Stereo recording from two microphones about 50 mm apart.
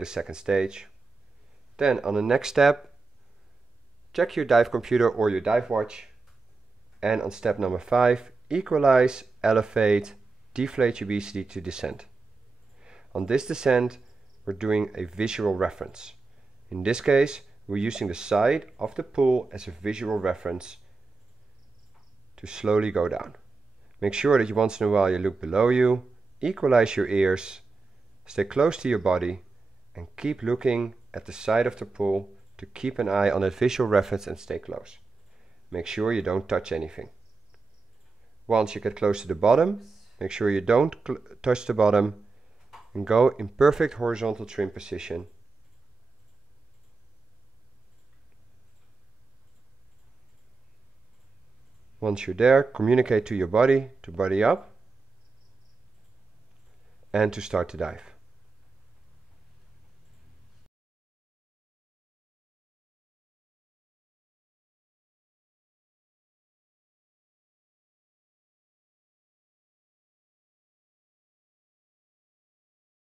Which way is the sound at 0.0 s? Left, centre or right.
Centre.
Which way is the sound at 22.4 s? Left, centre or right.
Centre.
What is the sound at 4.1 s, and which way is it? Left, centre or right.
Speech, centre.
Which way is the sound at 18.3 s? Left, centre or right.
Centre.